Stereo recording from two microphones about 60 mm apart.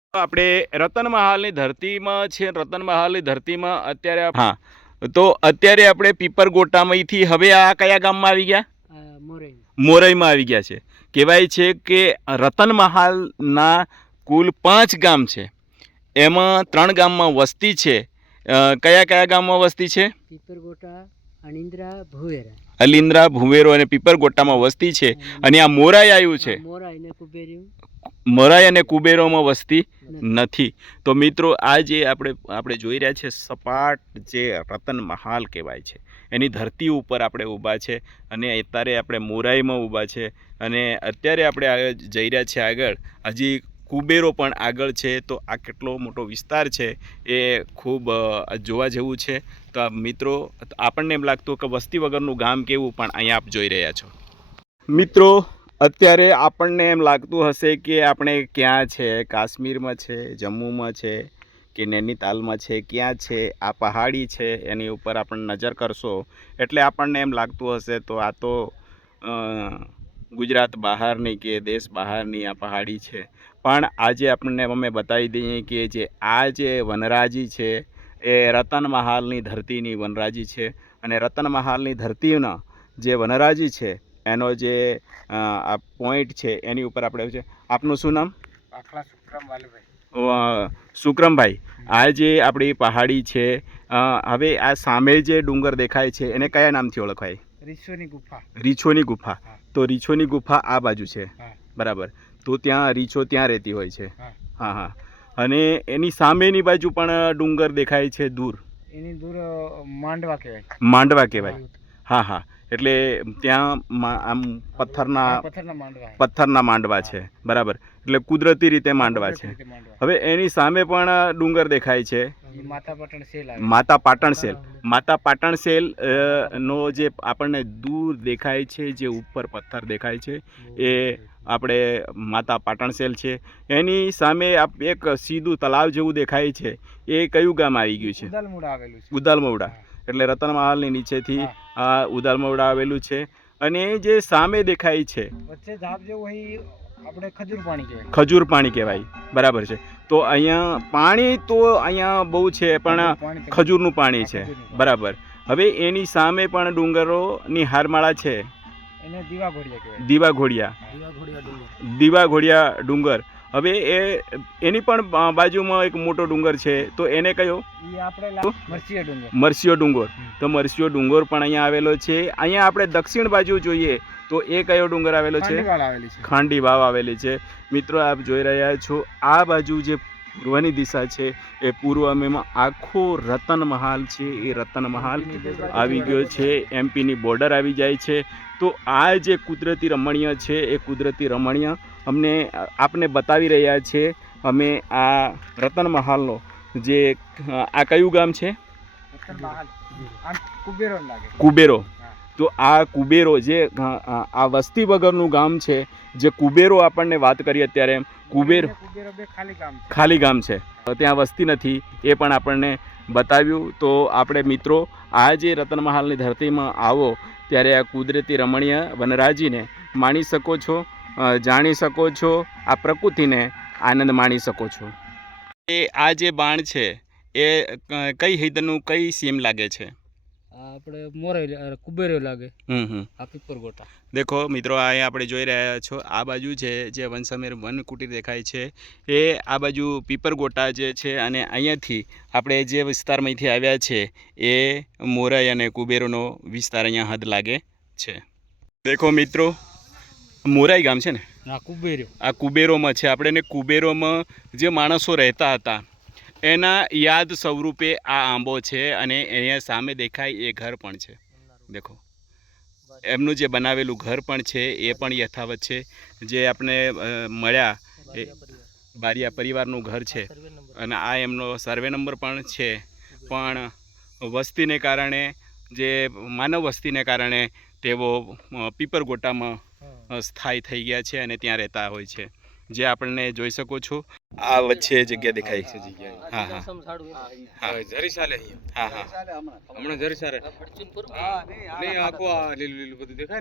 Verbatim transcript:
આપણે રતનમહાલની ધરતીમાં છે. રતનમહાલની ધરતીમાં અત્યારે હા તો અત્યારે આપણે પીપરગોટામાંથી હવે આ કયા ગામમાં આવી ગયા? મોરઈ. મોરઈમાં આવી ગયા છે. કહેવાય છે કે રતનમહાલના કુલ પાંચ ગામ છે, એમાં ત્રણ ગામમાં વસ્તી છે. કયા કયા ગામમાં વસ્તી છે? પીપરગોટા, અલિન્દ્રા, ભુવેરા. અલિન્દ્રા, ભુવેરો અને પીપરગોટામાં વસ્તી છે. અને આ મોરાઈ આવ્યું છે. મોરાઈ ને કુબેરિયું. મોરાઈ અને કુબેરોમાં વસ્તી નથી. તો મિત્રો આ જે આપણે આપણે જોઈ રહ્યા છે સપાટ જે રતનમહાલ કહેવાય છે એની ધરતી ઉપર આપણે ઊભા છે અને અત્યારે આપણે મોરાઈમાં ઊભા છે. અને અત્યારે આપણે જઈ રહ્યા છીએ આગળ. હજી કુબેરો પણ આગળ છે. તો આ કેટલો મોટો વિસ્તાર છે એ ખૂબ જોવા જેવું છે. તો મિત્રો આપણને એમ લાગતું કે વસ્તી વગરનું ગામ કેવું, પણ અહીંયા આપ જોઈ રહ્યા છો. મિત્રો અત્યારે આપણને એમ લાગતું હશે કે આપણે ક્યાં છે, કાશ્મીરમાં છે, જમ્મુમાં છે કે નૈનીતાલમાં છે, ક્યાં છે. આ પહાડી છે, એની ઉપર આપણે નજર કરશો એટલે આપણને એમ લાગતું હશે તો આ તો ગુજરાત બહારની કે દેશ બહારની આ પહાડી છે. પણ આજે આપણને અમે બતાવી દઈએ કે જે આ જે વનરાજી છે એ રતનમહાલની ધરતીની વનરાજી છે. અને રતનમહાલની ધરતીના જે વનરાજી છે એનો જે આ પોઈન્ટ છે એની ઉપર આપણે છે. આપનું શું નામ? પાખલા સુક્રમ વાલભાઈ. સુક્રમભાઈ, આ જે આપણી પહાડી છે, હવે આ સામે જે ડુંગર દેખાય છે એને કયા નામથી ઓળખાય? રીછોની ગુફા. રીછોની ગુફા. તો રીછોની ગુફા આ બાજુ છે, બરાબર. તો ત્યાં રીછો ત્યાં રહેતી હોય છે. હા હા. અને એની સામેની બાજુ પણ ડુંગર દેખાય છે દૂર. એની દૂર માંડવા કહેવાય. માંડવા કહેવાય. હા હા. એટલે ત્યાં આમ પથ્થરના પથ્થરના માંડવા છે, બરાબર. એટલે કુદરતી રીતે માંડવા છે. હવે એની સામે પણ ડુંગર દેખાય છે, માતા પાટણ સેલ. માતા પાટણ સેલ. માતા પાટણ સેલ નો જે આપણને દૂર દેખાય છે, જે ઉપર પથ્થર દેખાય છે એ આપણે માતા પાટણ સેલ છે. એની સામે એક સીધું તલાવ જેવું દેખાય છે, એ કયું ગામ આવી ગયું છે? ઉદાલમોડા આવેલું છે. ઉદાલમોડા. એટલે રતનમહાલની નીચેથી આ ઉદાલમોડા આવેલું છે. અને જે સામે દેખાય છે વચ્ચે ઝાપ જેવું હોય આપણે ખજૂર પાણી કહેવાય. ખજૂર પાણી કહેવાય, બરાબર છે. તો અહીંયા પાણી તો અહીંયા બહુ છે, પણ ખજૂરનું પાણી છે, બરાબર. હવે એની સામે પણ ડુંગરોની હારમાળા છે, એને દીવા ઘોડિયા કહેવાય. દીવા ઘોડિયા. દીવા ઘોડિયા ડુંગર. હવે એ એની પણ બાજુમાં એક મોટો ડુંગર છે, તો એને કયો? મરસીયો ડુંગર. મરસીયો ડુંગર. તો મરસીયો ડુંગર પણ અહીંયા આવેલો છે. અહીંયા આપણે દક્ષિણ બાજુ જોઈએ તો એ કયો ડુંગર આવેલો છે? ખાંડી વાવ આવેલી છે. મિત્રો આપ જોઈ રહ્યા છો આ બાજુ જે પૂર્વની દિશા છે એ પૂર્વમાં આખો રતનમહાલ છે. એ રતનમહાલ આવી ગયો છે, એમપીની બોર્ડર આવી જાય છે. તો આ જે કુદરતી રમણીય છે એ કુદરતી રમણીય અમને આપને બતાવી રહ્યા છે અમે. આ રતનમહાલનો જે આ કયું ગામ છે? કુબેરો. તો આ કુબેરો જે આ વસ્તી વગરનું ગામ છે, જે કુબેરો આપણને વાત કરી અત્યારે, એમ કુબેર ખાલી ગામ છે, ત્યાં વસ્તી નથી, એ પણ આપણને બતાવ્યું. તો આપણે મિત્રો આ જે રતનમહાલની ધરતીમાં આવો ત્યારે આ કુદરતી રમણીય વનરાજીને માણી શકો છો, જાણી શકો છો, આ પ્રકૃતિને આનંદ માણી શકો છો. એ આ જે બાણ છે એ કઈ હિદનું કઈ સીમ લાગે છે? આપણે મોરઈ કુબેરો લાગે. હમ હમ. આ પીપરગોટા. દેખો મિત્રો અહીંયા આપણે જોઈ રહ્યા છો આ બાજુ છે જે વનસમેર વન કુટીર દેખાય છે એ આ બાજુ પીપરગોટા જે છે. અને અહીંયાથી આપણે જે વિસ્તારમાંથી આવ્યા છે એ મોરાઈ અને કુબેરોનો વિસ્તાર અહીંયા હદ લાગે છે. દેખો મિત્રો મોરાઈ ગામ છે ને, આ કુબેરો. આ કુબેરોમાં છે. આપણે એને કુબેરોમાં જે માણસો રહેતા હતા એના યાદ સ્વરૂપે આ આંબો છે. અને અહીંયા સામે દેખાય એ ઘર પણ છે. દેખો એમનું જે બનાવેલું ઘર પણ છે એ પણ યથાવત છે. જે આપણે મળ્યા એ બારિયા પરિવારનું ઘર છે. અને આ એમનો સર્વે નંબર પણ છે. પણ વસ્તીને કારણે, જે માનવ વસ્તીને કારણે તેઓ પીપરગોટામાં સ્થાયી થઈ ગયા છે અને ત્યાં રહેતા હોય છે, જે આપણને જોઈ શકો છો. આ વચ્ચે જગ્યા દેખાય છે. હા હા હા જરીસાલે. હા હા હમણાં જરીસાલે. હા નહીં આખો આ લીલું લીલું બધું દેખાય.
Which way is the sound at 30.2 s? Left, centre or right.
Centre.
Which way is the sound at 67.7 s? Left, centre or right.
Centre.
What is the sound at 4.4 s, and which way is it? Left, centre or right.
A man's voice, centre.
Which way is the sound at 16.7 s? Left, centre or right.
Centre.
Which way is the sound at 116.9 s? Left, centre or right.
Left.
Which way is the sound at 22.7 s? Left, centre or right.
Centre.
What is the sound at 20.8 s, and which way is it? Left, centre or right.
Speech, left.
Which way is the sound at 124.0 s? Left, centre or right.
Left.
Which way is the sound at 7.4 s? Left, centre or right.
Centre.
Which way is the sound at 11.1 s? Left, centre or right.
Centre.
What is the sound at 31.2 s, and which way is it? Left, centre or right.
Speech, centre.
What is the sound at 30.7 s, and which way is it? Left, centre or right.
Speech, centre.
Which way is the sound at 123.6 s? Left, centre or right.
Left.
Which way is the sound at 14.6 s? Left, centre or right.
Centre.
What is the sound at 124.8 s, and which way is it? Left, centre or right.
Speech, centre.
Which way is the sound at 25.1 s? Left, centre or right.
Centre.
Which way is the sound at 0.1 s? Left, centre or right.
Right.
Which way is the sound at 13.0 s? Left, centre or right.
Left.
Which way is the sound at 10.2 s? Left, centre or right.
Right.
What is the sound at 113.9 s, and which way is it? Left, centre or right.
A man's voice, left.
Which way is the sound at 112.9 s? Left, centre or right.
Left.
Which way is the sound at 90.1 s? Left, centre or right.
Left.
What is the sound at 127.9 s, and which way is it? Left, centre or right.
Speech, left.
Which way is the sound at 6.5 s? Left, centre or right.
Centre.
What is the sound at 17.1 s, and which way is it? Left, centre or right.
Speech, centre.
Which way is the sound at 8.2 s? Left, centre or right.
Left.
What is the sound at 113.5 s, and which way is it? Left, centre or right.
Speech, left.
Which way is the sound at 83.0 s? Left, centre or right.
Left.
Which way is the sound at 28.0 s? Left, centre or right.
Left.